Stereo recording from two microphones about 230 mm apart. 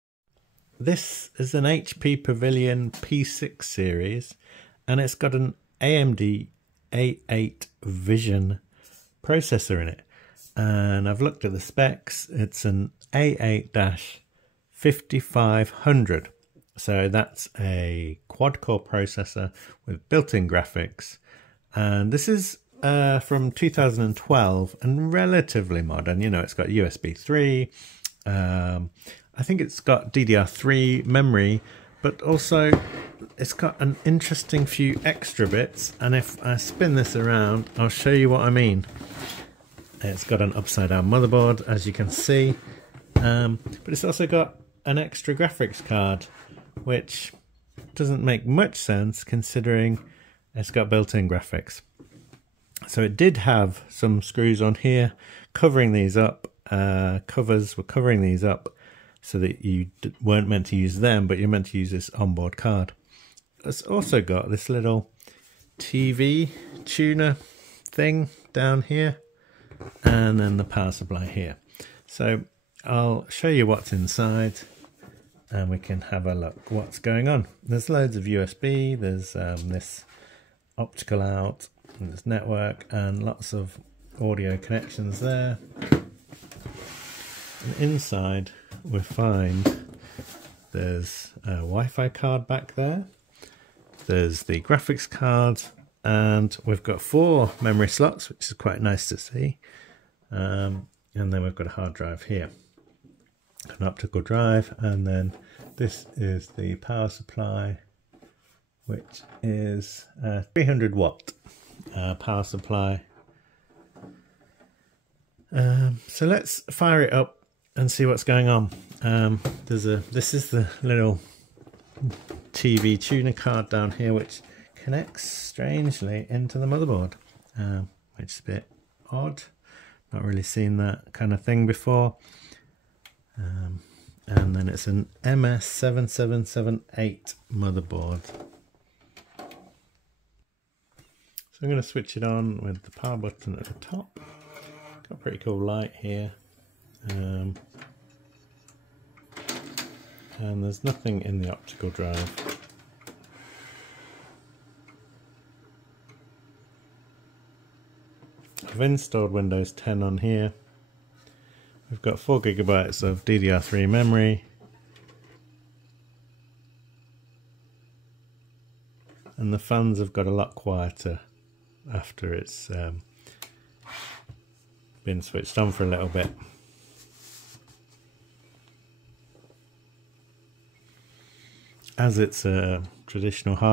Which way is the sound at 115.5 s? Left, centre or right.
Right.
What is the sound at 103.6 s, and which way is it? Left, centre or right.
Speech, right.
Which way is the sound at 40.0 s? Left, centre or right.
Right.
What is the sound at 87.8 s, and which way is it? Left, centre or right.
Speech, right.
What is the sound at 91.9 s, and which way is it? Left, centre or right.
Speech, right.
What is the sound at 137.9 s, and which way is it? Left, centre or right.
Speech, right.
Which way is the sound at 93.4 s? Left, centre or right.
Right.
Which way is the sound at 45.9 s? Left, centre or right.
Right.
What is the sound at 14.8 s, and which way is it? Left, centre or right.
Speech, right.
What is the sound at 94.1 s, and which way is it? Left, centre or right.
Speech, right.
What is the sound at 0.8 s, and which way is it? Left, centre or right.
Speech, right.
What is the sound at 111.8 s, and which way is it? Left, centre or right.
Speech, right.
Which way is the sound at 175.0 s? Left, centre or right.
Right.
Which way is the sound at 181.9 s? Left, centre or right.
Right.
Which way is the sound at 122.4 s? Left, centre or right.
Right.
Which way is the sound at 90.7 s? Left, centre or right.
Right.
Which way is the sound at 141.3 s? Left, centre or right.
Right.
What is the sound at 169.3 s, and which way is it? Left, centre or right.
Speech, right.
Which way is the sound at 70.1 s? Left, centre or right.
Right.